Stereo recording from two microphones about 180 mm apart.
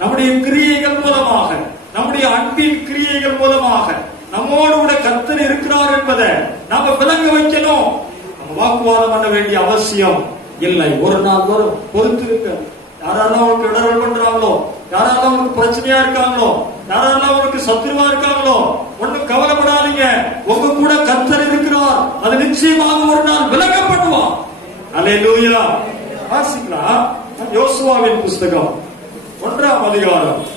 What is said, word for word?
நம்முடைய கிரியைகள் மூலமாக, நம்முடைய அன்பின் கிரியைகள் மூலமாக நம்மோடு கூட கர்த்தர் இருக்கிறார் என்பதை நாம விளங்க வைக்கணும். நம்ம வாக்குவாதம் பண்ண வேண்டிய அவசியம் இல்லை. ஒரு நாள் வரும், பொறுத்து இருக்க. யாரெல்லாம் உங்களுக்கு இடர்கள் பண்றாங்களோ, யாரெல்லாம் உங்களுக்கு பிரச்சனையா இருக்காங்களோ, யாரெல்லாம் உங்களுக்கு சத்துருவா இருக்காங்களோ, ஒண்ணும் கவலைப்படாதீங்க. உங்க கூட கர்த்தர் இருக்கிறார். அது நிச்சயமாக ஒரு நாள் விளக்கப்படுவான். அல்லேலூயா. வாசிக்கலாம் யோசுவாவின் புஸ்தகம் ஒன்றாம் அதிகாரம்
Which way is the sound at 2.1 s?
60° right (ahead or behind).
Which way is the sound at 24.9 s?
65° right (ahead or behind).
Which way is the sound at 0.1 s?
60° right (ahead or behind).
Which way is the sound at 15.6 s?
60° right (ahead or behind).